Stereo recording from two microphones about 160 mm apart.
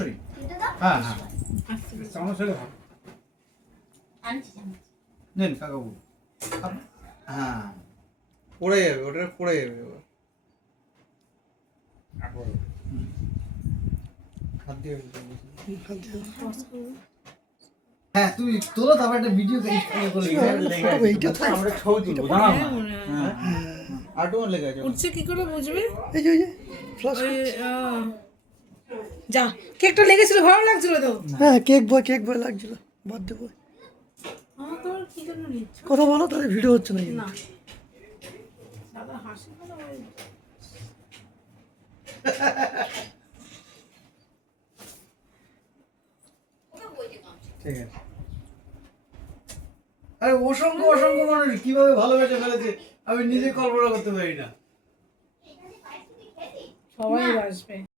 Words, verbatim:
হ্যাঁ হ্যাঁ চামচ হলে ভালো নেন কাকাবু হ্যাঁ পড়ে যাবে ওটা পড়ে যাবে হ্যাঁ তুমি তোলো তারপর একটা ভিডিও আমরা ছবি তুলবো আর তোমার লেগে আছে উঠছে কি করে বুঝবে এই যে ফ্লাশ যা কেকটা লেগেছিল ভালো লাগছিল তো হ্যাঁ কেক বয় কেক বয় লাগছিল বার্থডে বয় আমার তো কি জন্য নিচ্ছ কথা বলো তাহলে ভিডিও হচ্ছে না না দাদা হাসি কথা বলে ঠিক আছে আরে অসংখ্য অসংখ্য মানুষ কিভাবে ভালোবেসে ফেলেছে আমি নিজে কল্পনা করতে পারি না সবাই আসবে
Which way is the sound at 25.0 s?
35° left (ahead or behind).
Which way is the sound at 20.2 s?
Centre (ahead or behind).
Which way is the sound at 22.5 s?
35° left (ahead or behind).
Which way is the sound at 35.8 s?
15° left (ahead or behind).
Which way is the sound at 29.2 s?
50° left (ahead or behind).